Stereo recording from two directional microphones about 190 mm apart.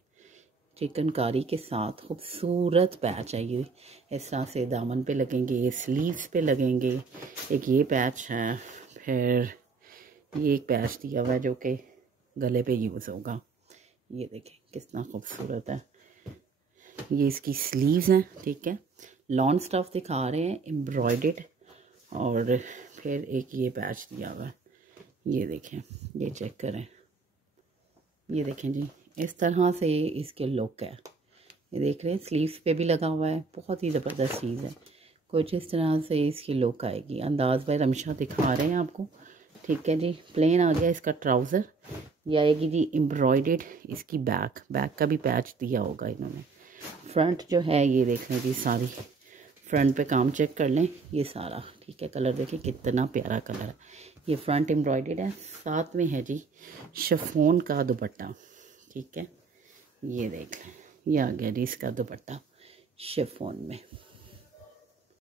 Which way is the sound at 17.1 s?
50° right (ahead or behind).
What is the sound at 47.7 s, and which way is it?
Speech, 40° right (ahead or behind).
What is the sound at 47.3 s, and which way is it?
Speech, 20° right (ahead or behind).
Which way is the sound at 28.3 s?
35° right (ahead or behind).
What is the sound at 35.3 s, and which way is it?
Speech, 30° right (ahead or behind).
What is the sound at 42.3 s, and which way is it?
Speech, 25° right (ahead or behind).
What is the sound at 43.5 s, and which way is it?
Speech, 45° right (ahead or behind).